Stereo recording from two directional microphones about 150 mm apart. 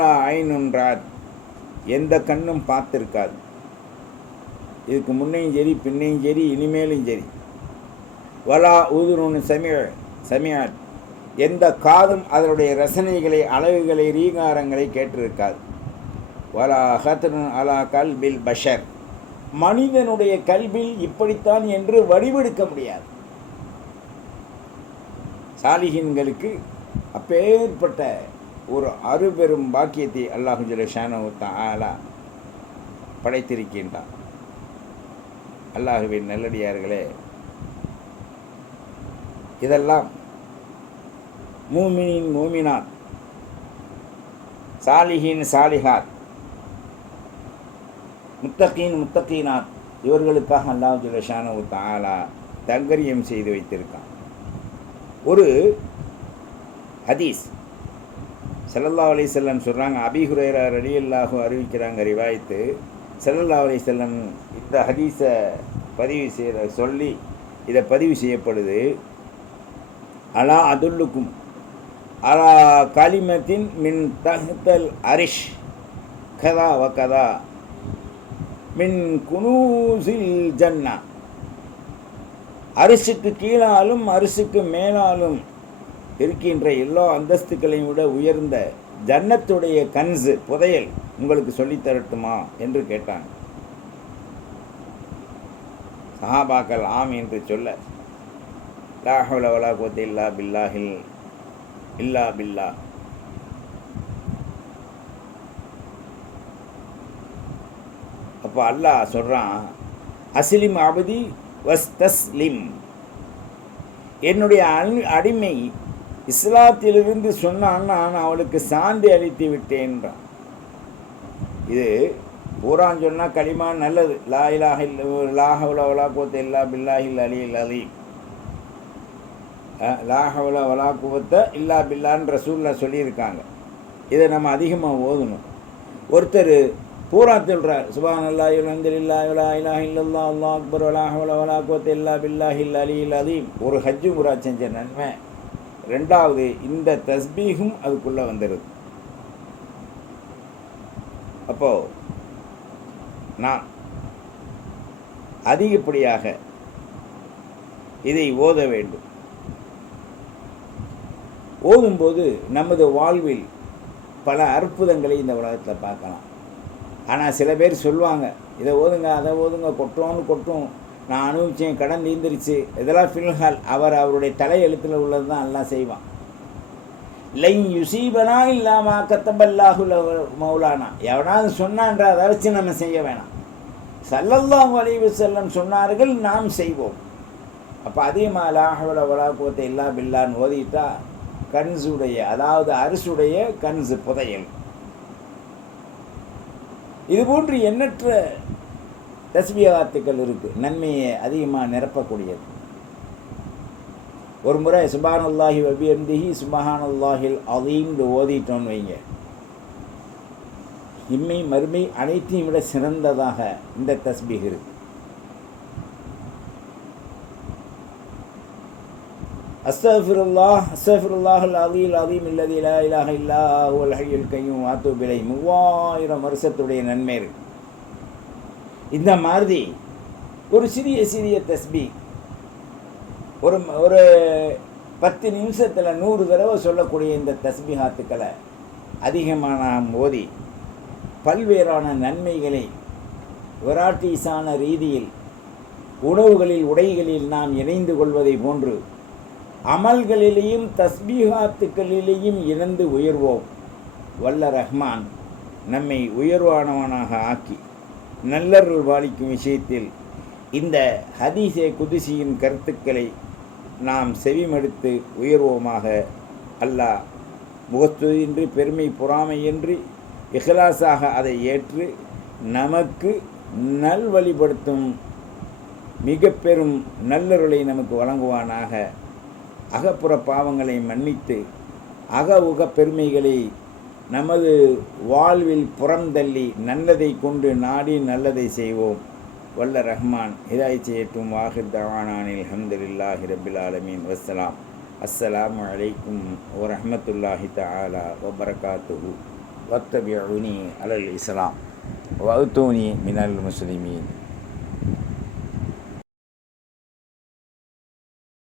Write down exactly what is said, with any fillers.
ஐநுன்றார், எந்த கண்ணும் பார்த்துருக்காது. இதுக்கு முன்னையும் சரி பின்னையும் சரி இனிமேலும் சரி. வலா ஊதுருன்னு சமிய சமியார், எந்த காதும் அதனுடைய ரசனைகளை அழகுகளை ரீகாரங்களை கேட்டிருக்காது. வலா ஹத்ருன் அலா கல்பில் பஷர், மனிதனுடைய கல்பில் இப்படித்தான் என்று வடிவெடுக்க முடியாது. சாலிஹீன்களுக்கு அப்பேற்பட்ட ஒரு அருபெரும் பாக்கியத்தை அல்லாஹு ஜல்ல ஷானஹு தஆலா படைத்திருக்கின்றான். அல்லாஹுவின் நல்லடியார்களே, இதெல்லாம் மூமினின் மூமினாத், சாலிஹீன் சாலிஹாத், முத்தகீன் முத்தகீனாத், இவர்களுக்காக அல்லாஹு ஜல்ல ஷானஹு தஆலா தங்கரியம் செய்து வைத்திருக்கான். ஒரு ஹதீஸ் ஸல்லல்லாஹு அலைஹி வஸல்லம் சொல்கிறாங்க, அபீ ஹுரைரா ரலியல்லாஹு அறிவிக்கிறாங்க ரிவாயத்து. ஸல்லல்லாஹு அலைஹி வஸல்லம் இந்த ஹதீஸை பதிவு செய்ய சொல்லி இதை பதிவு செய்யப்படுது. அலா அதுல்லுக்கும் அலா கலிமத்தின் மின் தஹ்தல் அரிஷ் கதா வ கதா மின் குனூஸில் ஜன்னா, அரிசுக்கு கீழாலும் அரிசுக்கு மேலாலும் இருக்கின்ற எல்லா அந்தஸ்துக்களையும் விட உயர்ந்த ஜன்னத்துடைய கன்சு புதையல் உங்களுக்கு சொல்லித்தரட்டுமா என்று கேட்டாங்க. சஹாபாக்கள் ஆம் என்று சொல்ல, லா ஹவ்ல வலா குவத்த இல்லா பில்லாஹில் இல்லா பில்லா, அப்போ அல்லாஹ் சொல்கிறான், அஸ்லிம் அபதி வஸ்தஸ்லிம், என்னுடைய அடிமை இஸ்லாத்திலிருந்து சொன்னான், நான் அவளுக்கு சாந்தி அளித்து விட்டேன்றான். இது பூரான் சொன்னால் களிமா நல்லது, லா இலாஹ இல்ல லா ஹவ்ல வலா குவத்த இல்லா பில்லாஹில் அலியில் அலீம், லா ஹவ்ல வலா குவத்த இல்லா பில்லான்னு ரசூலுல்லாஹ் சொல்லியிருக்காங்க. இதை நம்ம அதிகமாக ஓதணும். ஒருத்தர் பூரா சொல்கிறார், சுப்ஹானல்லாஹி வல்ஹம்துலில்லாஹி வலா இலாஹ இல்லல்லாஹ் அல்லாஹு அக்பர் வலா ஹவ்ல வலா குவத்த இல்லா பில்லாஹில் அலியில் அலீம். ஒரு ஹஜ்ஜு முரா செஞ்ச நன்மை. ரெண்டாவது, இந்த தஸ்பீஹும் அதுக்குள்ளே வந்துடுது. அப்போது நான் அதிகப்படியாக இதை ஓத வேண்டும். ஓதும்போது நமது வாழ்வில் பல அற்புதங்களை இந்த உலகத்தில் பார்க்கலாம். ஆனால் சில பேர் சொல்லுவாங்க, இதை ஓதுங்க அதை ஓதுங்க, கொட்டோன்னு கொட்டும், நான் அனுபவிச்சேன், கடன் நீந்திருச்சு, இதெல்லாம் ஃபில்ஹால். அவர் அவருடைய தலையெழுத்தில் உள்ளது தான் எல்லாம் செய்வான். லை யுசீபனா இல்லாமா கத்தபல்லாஹுல் மௌலானா, எவனாவது சொன்னான்ற அதை வச்சு நம்ம செய்ய வேணாம். ஸல்லல்லாஹு அலைஹி வஸல்லம் சொன்னார்கள், நாம் செய்வோம். அப்போ அதிகமாக லா ஹவ்ல வலா குவத்த இல்லா பில்லான்னு ஓதிட்டா கன்ஸுடைய, அதாவது அரிசுடைய கன்ஸு புதையல். இதுபோன்று எண்ணற்ற தஸ்பீஹாத்துக்கள் இருக்குது, நன்மையை அதிகமாக நிரப்பக்கூடியது. ஒரு முறை சுப்ஹானல்லாஹி வ பிஹம்திஹி சுப்ஹானல்லாஹில் அஸீம்னு ஓதிட்டோன்னு வைங்க, இம்மை மறுமை அனைத்தையும் விட சிறந்ததாக இந்த தஸ்பீஹ் இருக்கு. அஸ்தக்ஃபிருல்லாஹ் அஸ்தக்ஃபிருல்லாஹல் அலீல் அஸீம் அல்லதீ லா இலாஹ இல்லா ஹுவல் ஹய்யுல் கய்யூம் வ அத்தூபு இலைஹி மூவாயிரம் வருஷத்துடைய நன்மை இருக்கு. இந்த மாதிரி ஒரு சிறிய சிறிய தஸ்பீஹ் ஒரு ஒரு பத்து நிமிஷத்தில் நூறு தடவை சொல்லக்கூடிய இந்த தஸ்பீஹாத்துக்களை அதிகமாக நாம் ஓதி பல்வேறான நன்மைகளை விராட்டீசான ரீதியில் உணவுகளில் உடைகளில் நாம் இணைந்து கொள்வதை போன்று அமல்களிலேயும் தஸ்பீஹாத்துக்களிலேயும் இணைந்து உயர்வோம். வல்ல ரஹ்மான் நம்மை உயர்வானவனாக ஆக்கி நல்லருள் பாலிக்கும் விஷயத்தில் இந்த ஹதீஸே குதுசியின் கருத்துக்களை நாம் செவிமடுத்து உயர்வோமாக. அல்லாஹ் முகஸ்துதியின்றி பெருமை பொறாமையின்றி இஹ்லாஸாக அதை ஏற்று நமக்கு நல்வழிப்படுத்தும் மிக பெரும் நல்லருளை நமக்கு வழங்குவானாக. அகப்புற பாவங்களை மன்னித்து அக உக பெருமைகளை நமது வாழ்வில் புறந்தள்ளி நல்லதை கொண்டு நாடி நல்லதை செய்வோம். வல்ல ரஹ்மான் ஹிதாயத் செய்யட்டும். வாஹிர் தவானானில் அல்ஹம்துலில்லாஹி ரப்பில் ஆலமீன். வஸ்ஸலாம். அஸ்ஸலாமு அலைக்கும் வரஹ்மத்துல்லாஹி தஆலா வபரகாத்துஹு. வத்தபிஉனி அலல் இஸ்லாம் வஅத்தூனி மினல் முஸ்லிமீன்.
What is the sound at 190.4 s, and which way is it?
A man's voice, 60° left (ahead or behind).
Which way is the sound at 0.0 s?
65° left (ahead or behind).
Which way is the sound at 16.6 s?
65° left (ahead or behind).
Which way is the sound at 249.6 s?
65° left (ahead or behind).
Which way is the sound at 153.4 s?
70° left (ahead or behind).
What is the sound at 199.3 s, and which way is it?
A man's voice, 55° left (ahead or behind).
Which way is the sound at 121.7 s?
70° left (ahead or behind).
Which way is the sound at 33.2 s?
65° left (ahead or behind).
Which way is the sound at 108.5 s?
75° left (ahead or behind).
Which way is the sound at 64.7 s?
85° left.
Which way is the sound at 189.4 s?
55° left (ahead or behind).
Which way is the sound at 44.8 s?
75° left (ahead or behind).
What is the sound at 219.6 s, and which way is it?
A man's voice, 60° left (ahead or behind).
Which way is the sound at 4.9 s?
70° left (ahead or behind).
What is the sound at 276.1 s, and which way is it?
A man's voice, 65° left (ahead or behind).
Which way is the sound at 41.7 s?
70° left (ahead or behind).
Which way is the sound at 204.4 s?
55° left (ahead or behind).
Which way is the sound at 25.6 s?
65° left (ahead or behind).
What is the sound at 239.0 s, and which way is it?
A man's voice, 65° left (ahead or behind).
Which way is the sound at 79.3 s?
65° left (ahead or behind).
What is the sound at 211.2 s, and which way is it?
A man's voice, 55° left (ahead or behind).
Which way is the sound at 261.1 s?
65° left (ahead or behind).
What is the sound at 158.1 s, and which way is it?
Speech, 70° left (ahead or behind).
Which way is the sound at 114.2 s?
70° left (ahead or behind).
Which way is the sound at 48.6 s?
70° left (ahead or behind).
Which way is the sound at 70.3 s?
70° left (ahead or behind).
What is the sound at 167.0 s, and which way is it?
Speech, 65° left (ahead or behind).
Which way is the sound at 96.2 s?
70° left (ahead or behind).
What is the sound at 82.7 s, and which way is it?
A man's voice, 75° left (ahead or behind).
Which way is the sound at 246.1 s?
60° left (ahead or behind).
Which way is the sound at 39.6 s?
65° left (ahead or behind).